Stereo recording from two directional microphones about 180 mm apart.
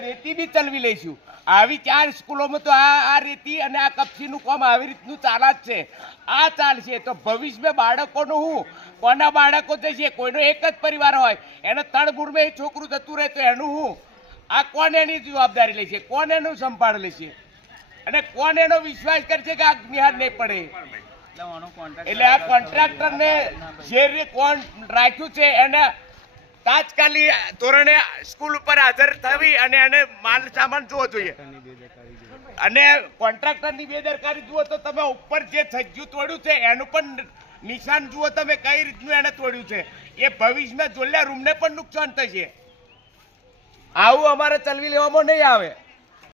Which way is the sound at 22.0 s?
35° right (ahead or behind).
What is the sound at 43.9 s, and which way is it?
A man's voice, 10° right (ahead or behind).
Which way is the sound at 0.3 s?
30° right (ahead or behind).